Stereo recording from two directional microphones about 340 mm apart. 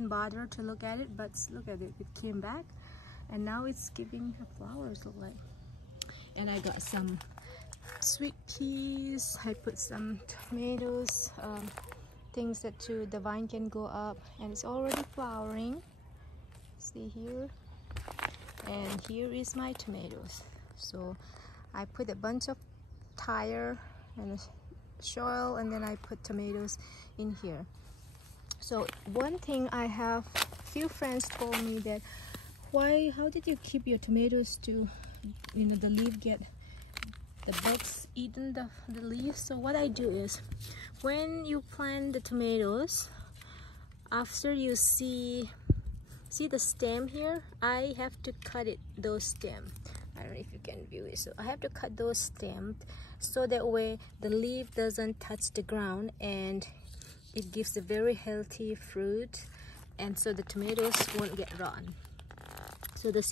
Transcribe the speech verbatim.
bother to look at it, but look at it, it came back and now it's giving flowers, look like. And I got some sweet peas. I put some tomatoes, um, things that to the vine can go up, and it's already flowering. See here, and here is my tomatoes. So I put a bunch of tire and soil, and then I put tomatoes in here. So one thing, I have few friends told me that why how did you keep your tomatoes to, you know, the leaf get the bugs eaten the, the leaves. So what I do is, when you plant the tomatoes, after you see see the stem here, I have to cut it, those stem. I don't know if you can view it. So I have to cut those stems so that way the leaf doesn't touch the ground and it gives a very healthy fruit, and so the tomatoes won't get rotten. So the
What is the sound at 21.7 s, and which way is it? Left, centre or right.
A woman's voice, centre.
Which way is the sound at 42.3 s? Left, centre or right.
Centre.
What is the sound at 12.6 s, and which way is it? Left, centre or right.
Speech, centre.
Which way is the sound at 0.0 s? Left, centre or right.
Centre.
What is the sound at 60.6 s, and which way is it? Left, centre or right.
Speech, centre.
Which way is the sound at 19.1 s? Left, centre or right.
Centre.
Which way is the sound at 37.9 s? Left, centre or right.
Centre.